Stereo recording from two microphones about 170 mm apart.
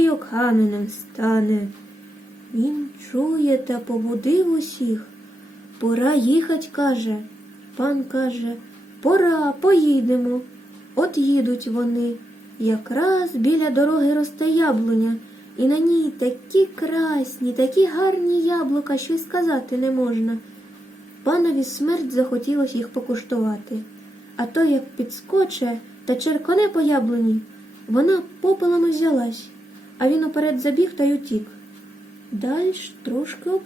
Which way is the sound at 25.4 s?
20° left (ahead or behind).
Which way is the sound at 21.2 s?
20° left (ahead or behind).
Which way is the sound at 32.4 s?
20° left (ahead or behind).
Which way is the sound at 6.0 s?
25° left (ahead or behind).